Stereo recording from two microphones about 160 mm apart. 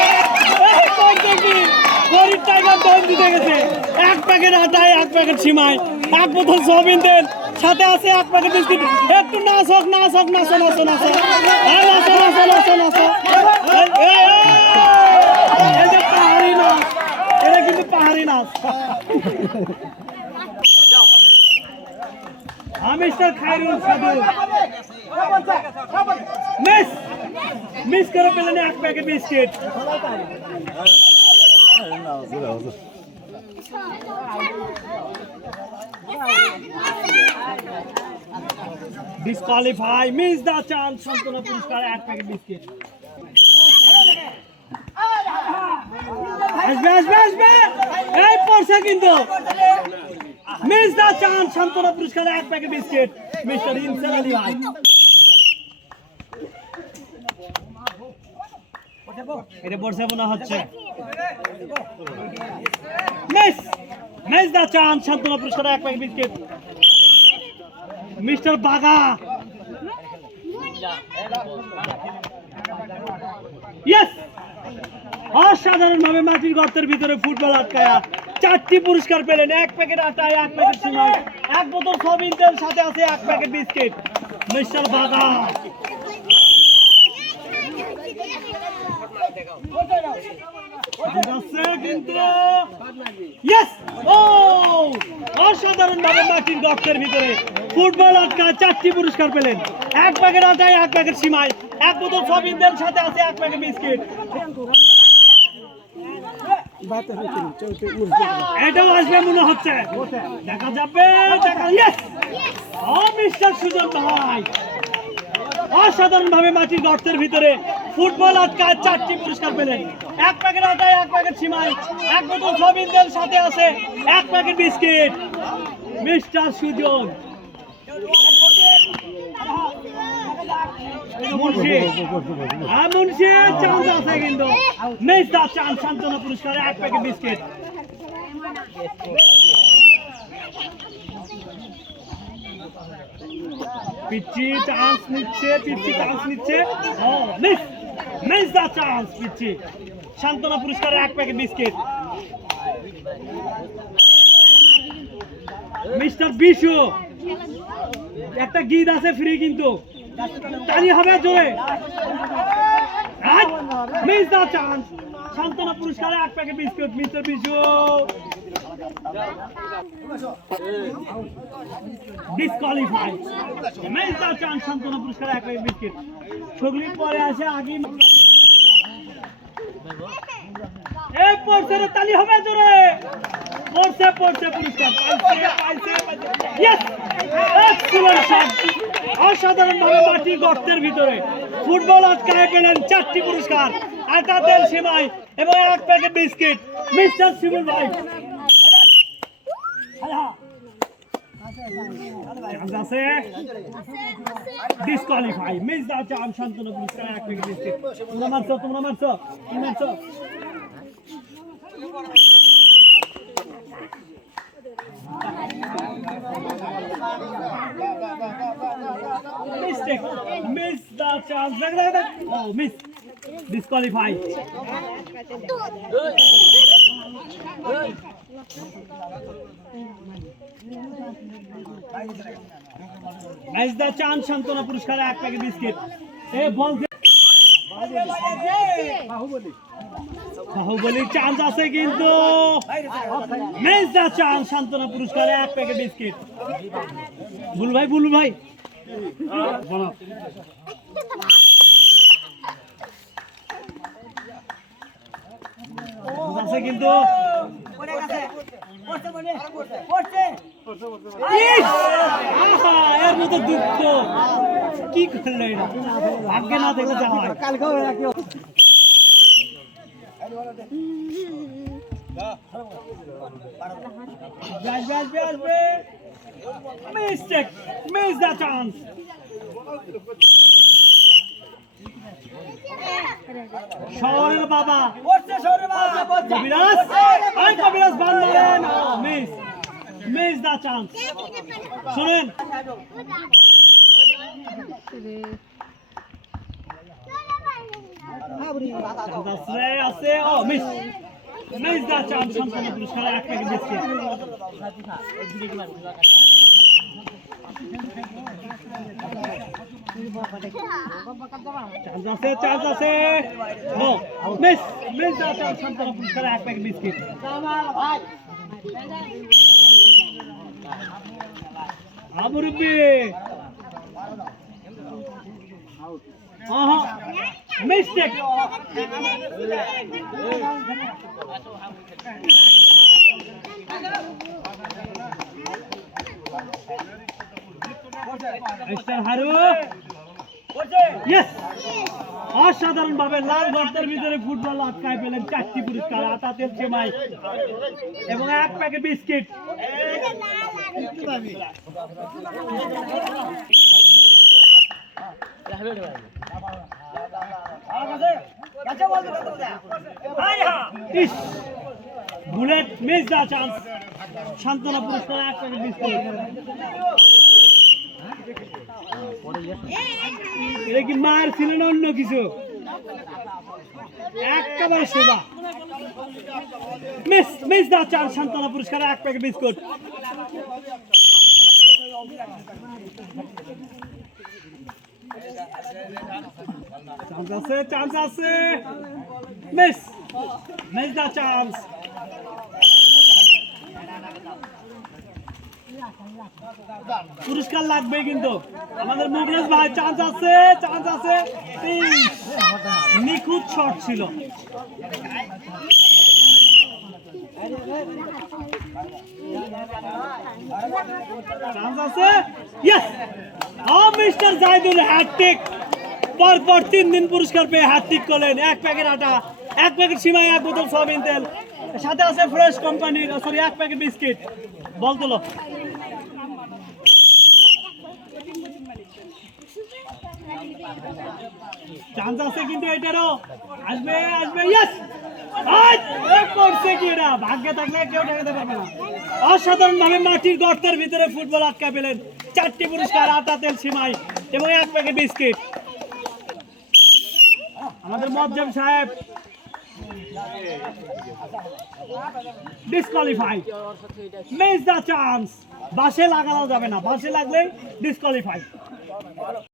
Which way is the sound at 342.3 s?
90° right.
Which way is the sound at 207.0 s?
50° right (ahead or behind).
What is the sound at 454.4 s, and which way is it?
A man's voice, 65° right (ahead or behind).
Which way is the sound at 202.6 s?
75° right (ahead or behind).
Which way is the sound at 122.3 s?
50° right (ahead or behind).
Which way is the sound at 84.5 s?
90° right.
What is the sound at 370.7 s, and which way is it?
A man's voice, 85° right.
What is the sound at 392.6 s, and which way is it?
Whistle, 70° right (ahead or behind).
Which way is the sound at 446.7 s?
90° right.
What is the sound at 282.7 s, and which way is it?
A child's voice, 20° right (ahead or behind).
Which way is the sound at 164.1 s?
90° right.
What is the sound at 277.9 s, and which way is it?
Speech, 75° right (ahead or behind).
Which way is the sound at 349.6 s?
50° right (ahead or behind).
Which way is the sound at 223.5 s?
65° right (ahead or behind).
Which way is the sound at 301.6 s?
65° right (ahead or behind).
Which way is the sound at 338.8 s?
70° right (ahead or behind).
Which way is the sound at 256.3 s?
75° right (ahead or behind).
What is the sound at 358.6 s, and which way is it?
A man's voice, 10° right (ahead or behind).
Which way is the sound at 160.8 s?
90° right.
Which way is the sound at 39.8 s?
70° right (ahead or behind).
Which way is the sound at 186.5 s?
65° right (ahead or behind).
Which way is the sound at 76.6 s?
90° right.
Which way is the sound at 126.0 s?
90° right.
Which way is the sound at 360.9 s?
65° right (ahead or behind).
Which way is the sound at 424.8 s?
50° right (ahead or behind).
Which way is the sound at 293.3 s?
90° right.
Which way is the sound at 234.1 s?
90° right.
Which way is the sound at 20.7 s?
90° right.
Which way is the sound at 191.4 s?
30° right (ahead or behind).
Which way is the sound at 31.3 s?
90° right.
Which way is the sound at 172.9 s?
30° right (ahead or behind).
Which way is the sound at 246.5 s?
10° right (ahead or behind).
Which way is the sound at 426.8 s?
90° right.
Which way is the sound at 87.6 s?
40° right (ahead or behind).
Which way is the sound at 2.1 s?
40° right (ahead or behind).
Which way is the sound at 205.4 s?
50° right (ahead or behind).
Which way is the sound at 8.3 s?
30° right (ahead or behind).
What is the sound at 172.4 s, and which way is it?
Speech, 55° right (ahead or behind).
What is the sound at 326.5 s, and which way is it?
A man's voice, 70° right (ahead or behind).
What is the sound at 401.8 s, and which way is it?
A child's voice, 20° right (ahead or behind).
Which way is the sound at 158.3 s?
85° right.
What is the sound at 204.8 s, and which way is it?
Speech, 65° right (ahead or behind).